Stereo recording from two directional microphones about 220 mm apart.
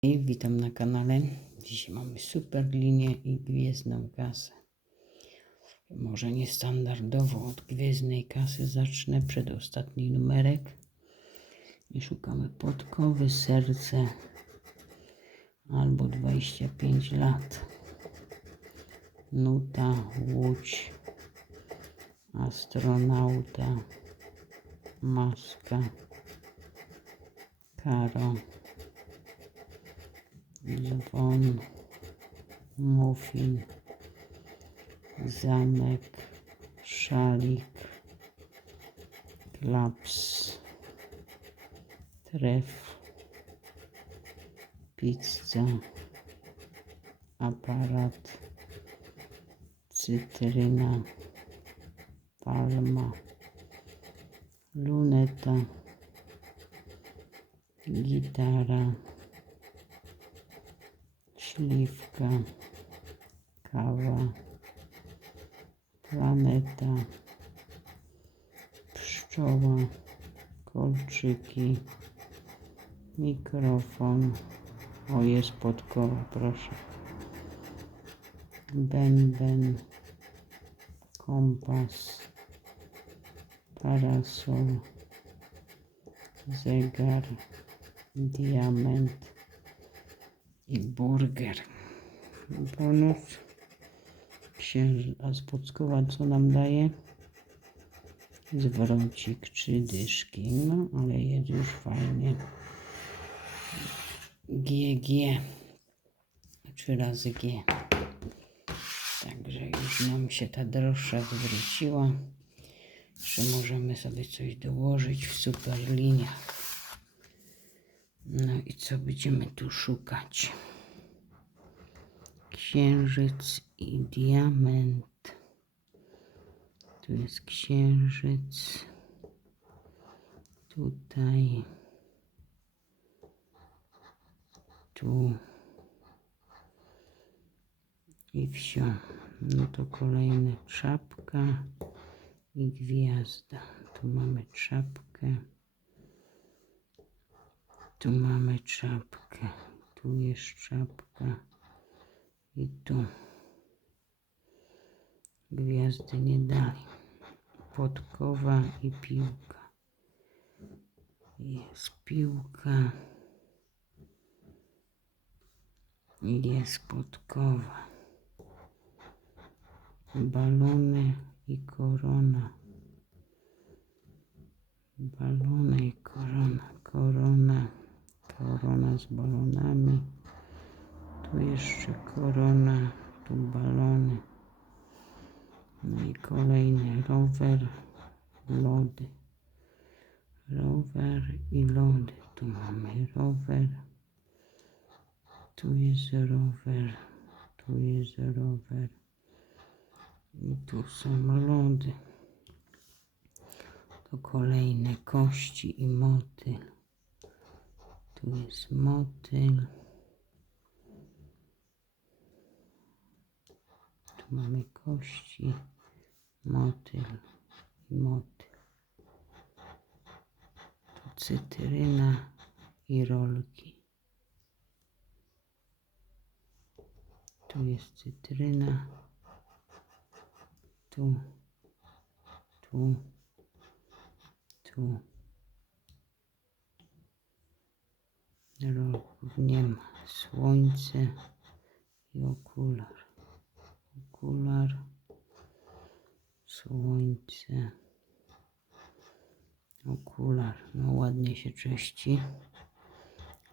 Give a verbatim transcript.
Witam na kanale. Dzisiaj mamy super linię i gwiezdną kasę. Może niestandardowo od gwiezdnej kasy zacznę, przedostatni numerek. I szukamy podkowy, serce albo dwadzieścia pięć lat. Nuta, łódź, astronauta, maska, karo, dzwon, muffin, zamek, szalik, klaps, tref, pizza, aparat, cytryna, palma, luneta, gitara, śliwka, kawa, planeta, pszczoła, kolczyki, mikrofon, o jest podkowa, proszę, bęben, kompas, parasol, zegar, diament i burger. Bonus księżyc, a z podkowa co nam daje? Zwrocik, trzy dyszki, no ale jest już fajnie. G G, trzy razy G. Także już nam się ta droższa zwróciła, że możemy sobie coś dołożyć w super liniach. No i co będziemy tu szukać? Księżyc i diament. Tu jest księżyc. Tutaj. Tu. I wsio. No to kolejne czapka i gwiazda. Tu mamy czapkę. Tu mamy czapkę. Tu jest czapka. I tu. Gwiazdy nie dali. Podkowa i piłka. Jest piłka. I jest podkowa. Balony i korona. Balony i korona. Korona. Korona z balonami. Tu jeszcze korona. Tu balony. No i kolejny rower. Lody. Rower i lody. Tu mamy rower. Tu jest rower. Tu jest rower. I tu są lody. To kolejne kości i motyl. Tu jest motyl. Tu mamy kości, motyl i motyl. Tu cytryna i rolki. Tu jest cytryna. Tu, tu, tu. Rolków nie ma. Słońce i okular. Okular, słońce, okular. No ładnie się czyści.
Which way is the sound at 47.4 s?
25° right (ahead or behind).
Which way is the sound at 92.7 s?
45° right (ahead or behind).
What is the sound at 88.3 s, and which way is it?
Speech, 30° right (ahead or behind).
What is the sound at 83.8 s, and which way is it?
Speech, 30° right (ahead or behind).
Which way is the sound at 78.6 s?
30° right (ahead or behind).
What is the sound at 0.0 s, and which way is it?
Speech, 35° right (ahead or behind).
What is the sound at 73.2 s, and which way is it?
Speech, 30° right (ahead or behind).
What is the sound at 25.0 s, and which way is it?
Speech, 25° right (ahead or behind).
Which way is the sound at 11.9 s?
30° right (ahead or behind).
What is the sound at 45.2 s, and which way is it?
Speech, 30° right (ahead or behind).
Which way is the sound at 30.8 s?
30° right (ahead or behind).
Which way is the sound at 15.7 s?
30° right (ahead or behind).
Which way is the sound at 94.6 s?
45° right (ahead or behind).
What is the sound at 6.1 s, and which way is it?
Speech, 30° right (ahead or behind).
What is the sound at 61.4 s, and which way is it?
Speech, 30° right (ahead or behind).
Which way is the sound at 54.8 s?
25° right (ahead or behind).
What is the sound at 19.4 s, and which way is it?
Speech, 25° right (ahead or behind).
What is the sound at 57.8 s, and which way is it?
Speech, 30° right (ahead or behind).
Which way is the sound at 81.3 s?
25° right (ahead or behind).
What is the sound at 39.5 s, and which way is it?
Speech, 30° right (ahead or behind).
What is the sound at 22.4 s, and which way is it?
Speech, 30° right (ahead or behind).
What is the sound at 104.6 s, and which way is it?
Speech, 30° right (ahead or behind).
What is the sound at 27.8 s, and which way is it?
Speech, 30° right (ahead or behind).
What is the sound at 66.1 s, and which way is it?
Speech, 30° right (ahead or behind).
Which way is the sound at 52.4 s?
30° right (ahead or behind).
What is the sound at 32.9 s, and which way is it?
Speech, 25° right (ahead or behind).